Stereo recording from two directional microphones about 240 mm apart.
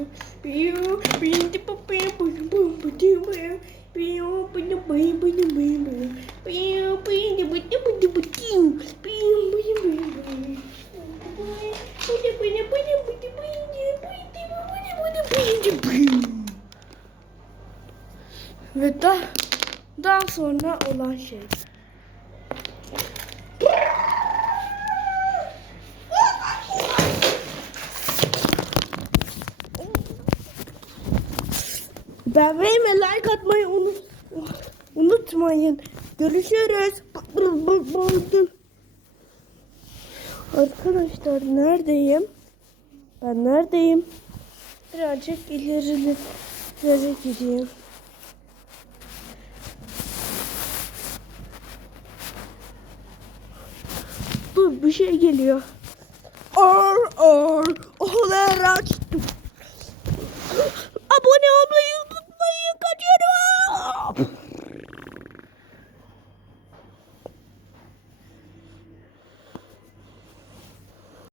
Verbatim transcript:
Ve daha, daha sonra olan şey. Beğenmeyi ve like atmayı unut, unutmayın. Görüşürüz. Arkadaşlar neredeyim? Ben neredeyim? Birazcık ilerilere gideyim. Dur, bir şey geliyor. Or or oğulları açtım. Abone olmayı unutmayın. Kaçıyorum.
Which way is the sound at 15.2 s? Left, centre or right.
Centre.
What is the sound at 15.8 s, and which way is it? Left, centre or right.
Speech, centre.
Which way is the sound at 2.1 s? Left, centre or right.
Centre.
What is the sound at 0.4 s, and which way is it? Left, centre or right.
Speech, centre.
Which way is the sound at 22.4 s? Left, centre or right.
Right.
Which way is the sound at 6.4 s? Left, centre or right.
Centre.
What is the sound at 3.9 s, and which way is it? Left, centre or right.
Speech, centre.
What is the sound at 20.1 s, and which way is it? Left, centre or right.
Speech, centre.